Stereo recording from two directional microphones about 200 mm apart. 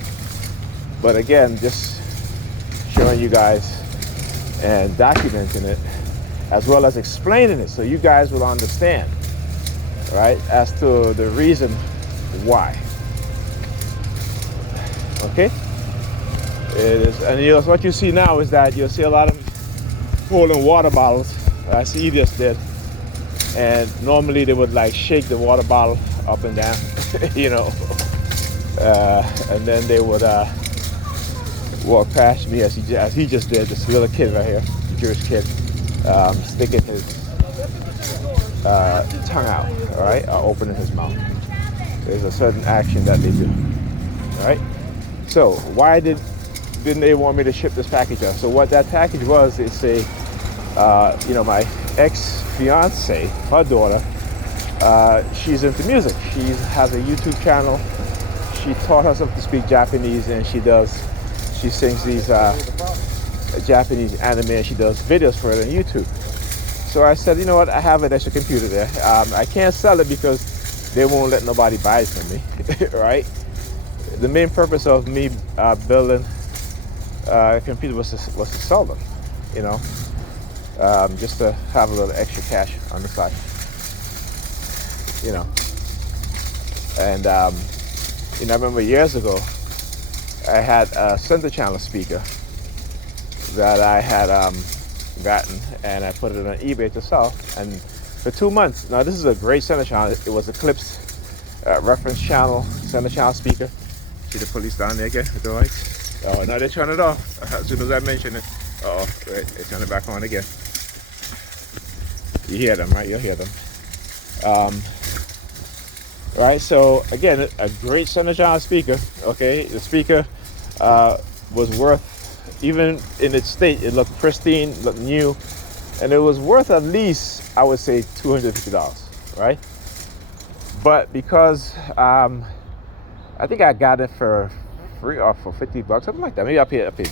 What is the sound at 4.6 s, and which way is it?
Speech, 40° left (ahead or behind).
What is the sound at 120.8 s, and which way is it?
Speech, 35° left (ahead or behind).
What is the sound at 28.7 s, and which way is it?
Speech, 45° left (ahead or behind).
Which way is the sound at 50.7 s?
40° left (ahead or behind).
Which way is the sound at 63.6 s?
45° left (ahead or behind).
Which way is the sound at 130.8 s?
45° left (ahead or behind).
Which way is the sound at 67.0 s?
45° left (ahead or behind).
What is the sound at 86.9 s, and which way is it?
Speech, 40° left (ahead or behind).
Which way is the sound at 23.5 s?
40° left (ahead or behind).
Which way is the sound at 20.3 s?
35° left (ahead or behind).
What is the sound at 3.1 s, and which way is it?
Speech, 35° left (ahead or behind).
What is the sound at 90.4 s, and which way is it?
Speech, 40° left (ahead or behind).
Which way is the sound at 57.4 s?
40° left (ahead or behind).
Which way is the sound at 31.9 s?
40° left (ahead or behind).